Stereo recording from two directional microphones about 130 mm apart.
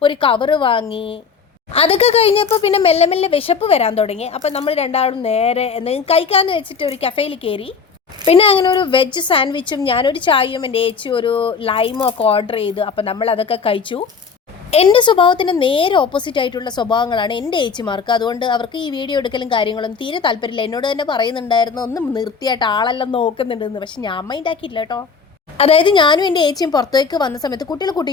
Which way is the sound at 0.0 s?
40° left (ahead or behind).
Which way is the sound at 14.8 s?
40° left (ahead or behind).